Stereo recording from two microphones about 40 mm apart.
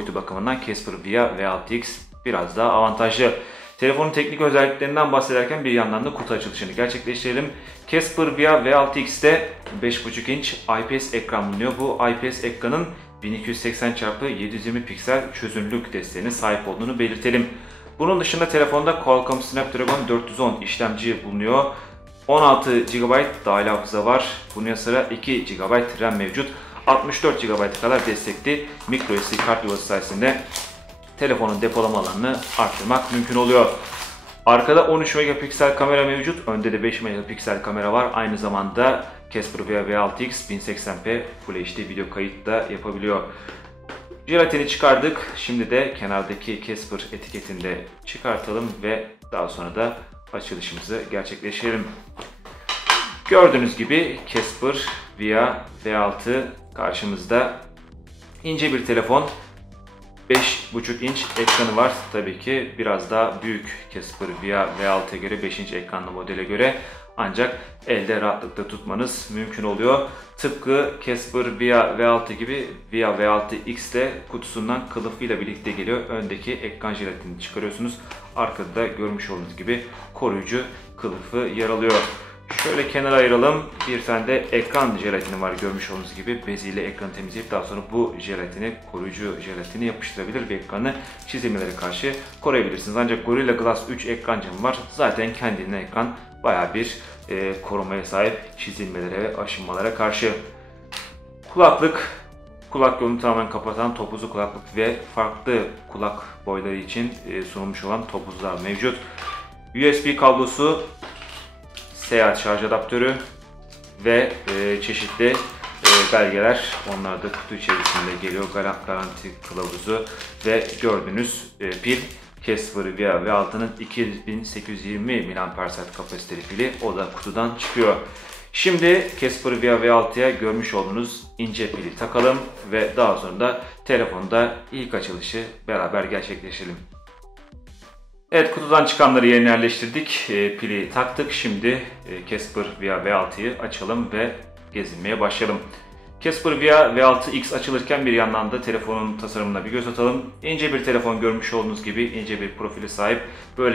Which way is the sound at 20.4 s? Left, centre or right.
Left.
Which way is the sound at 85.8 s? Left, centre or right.
Left.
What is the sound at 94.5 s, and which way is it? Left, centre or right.
Speech, left.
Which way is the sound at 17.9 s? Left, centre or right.
Left.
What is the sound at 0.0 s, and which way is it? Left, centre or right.
Speech, left.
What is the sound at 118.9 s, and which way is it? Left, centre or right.
Speech, centre.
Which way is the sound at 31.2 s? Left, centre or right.
Left.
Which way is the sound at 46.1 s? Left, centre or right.
Centre.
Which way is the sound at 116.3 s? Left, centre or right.
Centre.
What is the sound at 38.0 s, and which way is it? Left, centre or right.
Speech, centre.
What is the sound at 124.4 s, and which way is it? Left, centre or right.
Speech, left.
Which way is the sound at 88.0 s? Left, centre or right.
Left.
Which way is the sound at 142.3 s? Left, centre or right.
Left.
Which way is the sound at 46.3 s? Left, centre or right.
Centre.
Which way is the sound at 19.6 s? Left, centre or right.
Centre.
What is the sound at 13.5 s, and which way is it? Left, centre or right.
Speech, left.